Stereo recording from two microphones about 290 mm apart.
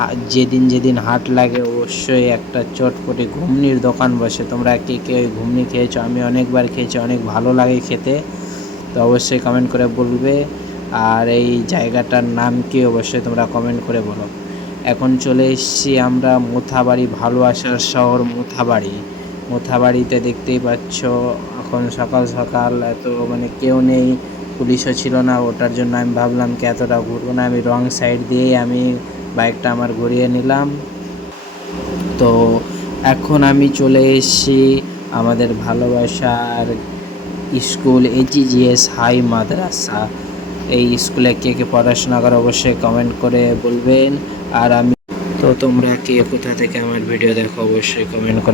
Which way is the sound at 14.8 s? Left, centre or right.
Centre.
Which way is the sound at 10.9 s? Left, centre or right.
Centre.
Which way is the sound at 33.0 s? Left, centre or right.
Centre.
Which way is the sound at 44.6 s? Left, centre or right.
Centre.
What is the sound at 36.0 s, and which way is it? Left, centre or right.
Speech, centre.